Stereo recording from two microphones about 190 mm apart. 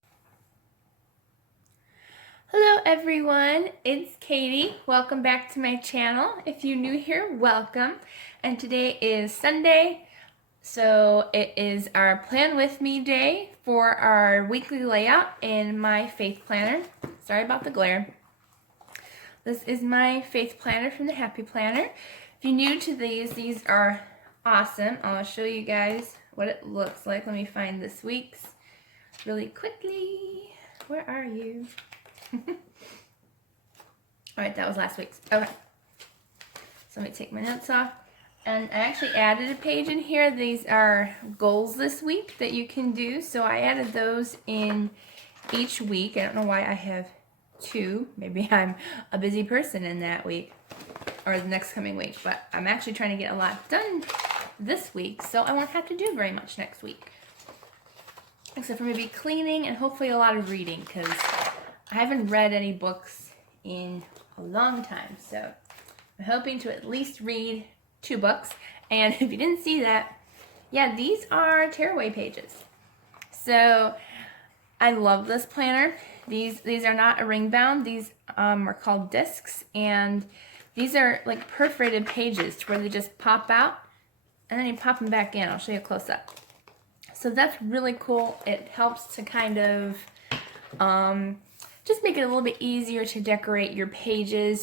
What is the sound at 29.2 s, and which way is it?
A woman's voice, 55° right (ahead or behind).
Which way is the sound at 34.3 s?
55° right (ahead or behind).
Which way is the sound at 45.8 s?
55° right (ahead or behind).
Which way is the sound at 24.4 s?
50° right (ahead or behind).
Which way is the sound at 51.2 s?
55° right (ahead or behind).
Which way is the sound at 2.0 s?
50° right (ahead or behind).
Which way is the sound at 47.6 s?
55° right (ahead or behind).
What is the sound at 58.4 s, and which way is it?
A woman's voice, 50° right (ahead or behind).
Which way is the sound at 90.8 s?
55° right (ahead or behind).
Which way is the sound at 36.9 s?
55° right (ahead or behind).